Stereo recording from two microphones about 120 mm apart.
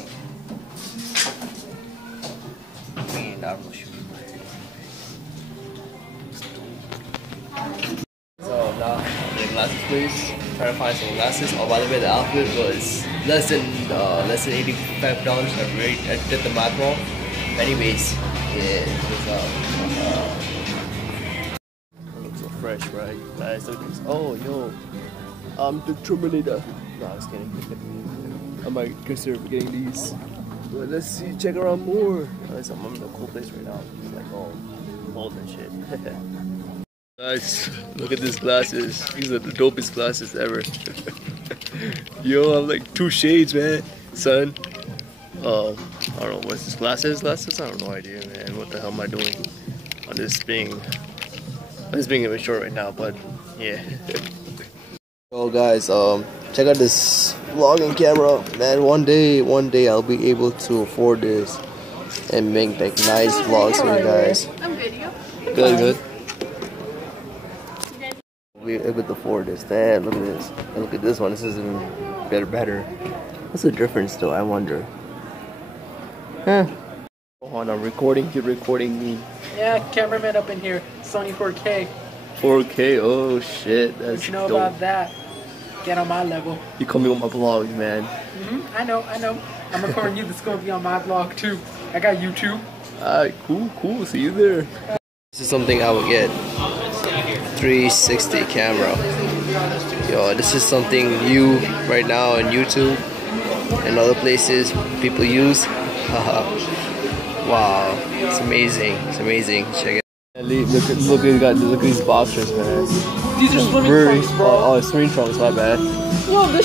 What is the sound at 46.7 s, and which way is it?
Speech, 20° right (ahead or behind).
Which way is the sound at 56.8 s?
40° right (ahead or behind).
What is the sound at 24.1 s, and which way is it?
Speech, 20° right (ahead or behind).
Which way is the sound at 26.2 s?
25° right (ahead or behind).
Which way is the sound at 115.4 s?
Centre (ahead or behind).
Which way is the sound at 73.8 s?
5° left (ahead or behind).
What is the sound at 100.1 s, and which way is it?
Speech, 5° right (ahead or behind).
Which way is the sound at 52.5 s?
Centre (ahead or behind).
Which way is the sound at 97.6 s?
Centre (ahead or behind).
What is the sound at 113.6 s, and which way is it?
Speech, 5° right (ahead or behind).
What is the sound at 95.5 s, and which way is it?
Speech, 5° right (ahead or behind).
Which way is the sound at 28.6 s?
20° right (ahead or behind).